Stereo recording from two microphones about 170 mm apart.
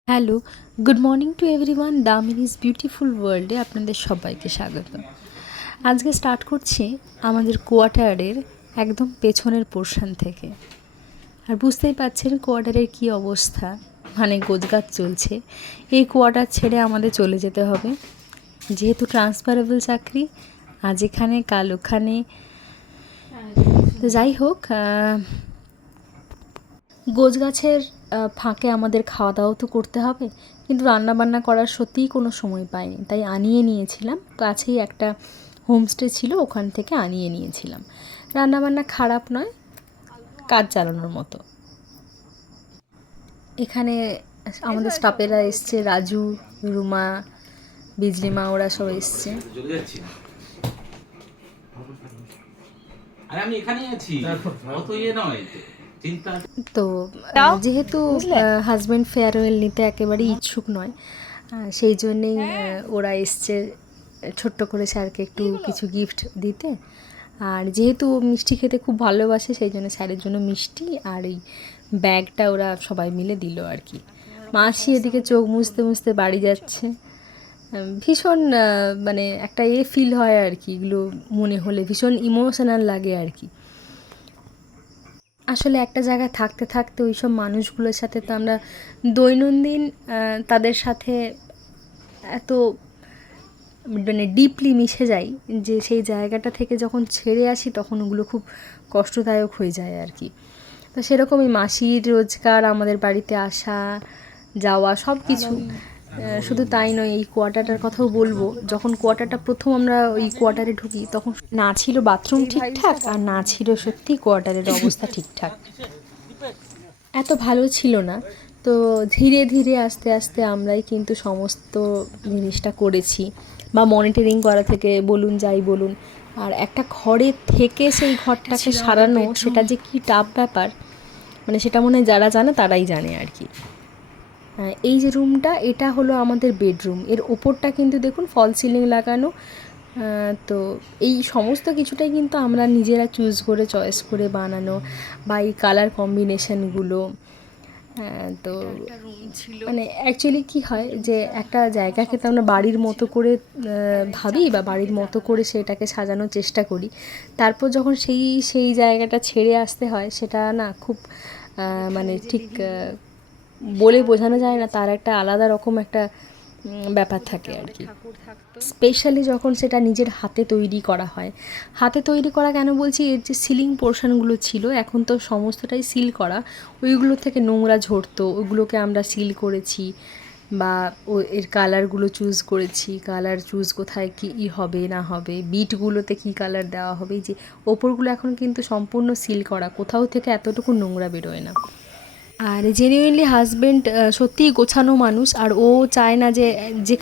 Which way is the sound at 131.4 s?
35° left (ahead or behind).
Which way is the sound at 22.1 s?
35° left (ahead or behind).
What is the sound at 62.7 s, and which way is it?
Speech, 15° left (ahead or behind).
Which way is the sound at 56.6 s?
20° left (ahead or behind).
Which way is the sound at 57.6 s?
20° left (ahead or behind).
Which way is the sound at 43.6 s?
30° left (ahead or behind).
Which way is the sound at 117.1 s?
30° left (ahead or behind).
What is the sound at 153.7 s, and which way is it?
A woman's voice, 15° left (ahead or behind).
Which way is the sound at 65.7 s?
15° left (ahead or behind).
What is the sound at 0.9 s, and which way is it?
A woman's voice, 30° left (ahead or behind).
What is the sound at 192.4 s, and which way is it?
A woman's voice, 50° left (ahead or behind).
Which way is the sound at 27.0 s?
25° left (ahead or behind).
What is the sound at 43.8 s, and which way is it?
A woman's voice, 20° left (ahead or behind).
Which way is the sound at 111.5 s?
35° left (ahead or behind).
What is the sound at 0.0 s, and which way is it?
A woman's voice, 45° left (ahead or behind).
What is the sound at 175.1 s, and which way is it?
Speech, 25° left (ahead or behind).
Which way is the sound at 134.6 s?
25° left (ahead or behind).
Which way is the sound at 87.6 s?
15° left (ahead or behind).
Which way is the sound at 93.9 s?
10° left (ahead or behind).